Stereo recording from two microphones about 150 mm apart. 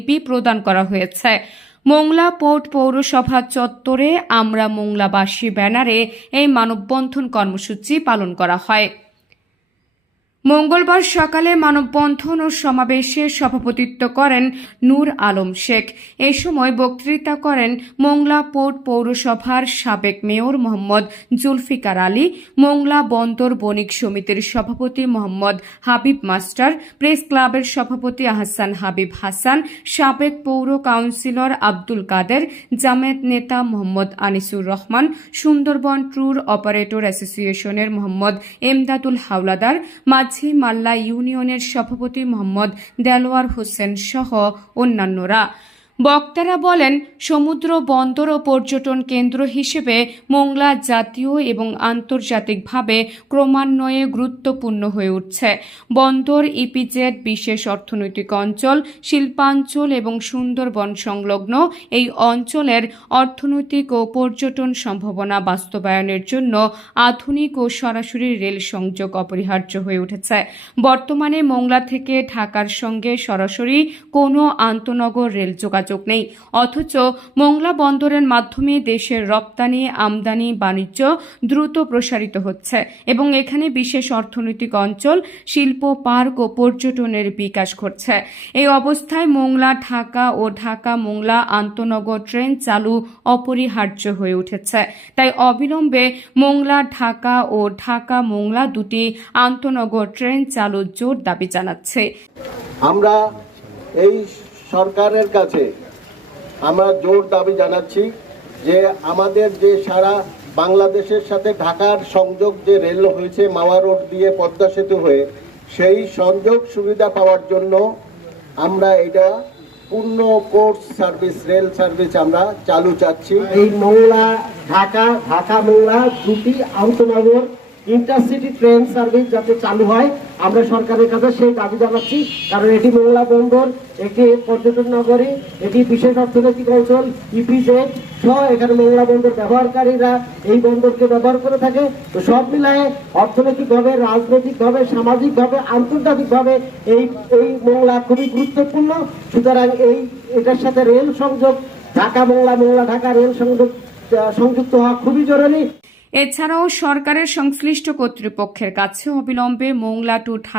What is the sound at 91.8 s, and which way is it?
Speech, 10° right (ahead or behind).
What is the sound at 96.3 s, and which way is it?
Speech, centre (ahead or behind).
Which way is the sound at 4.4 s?
Centre (ahead or behind).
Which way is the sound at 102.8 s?
40° right (ahead or behind).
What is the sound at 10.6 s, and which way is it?
Speech, 15° right (ahead or behind).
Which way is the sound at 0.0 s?
Centre (ahead or behind).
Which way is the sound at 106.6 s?
55° right (ahead or behind).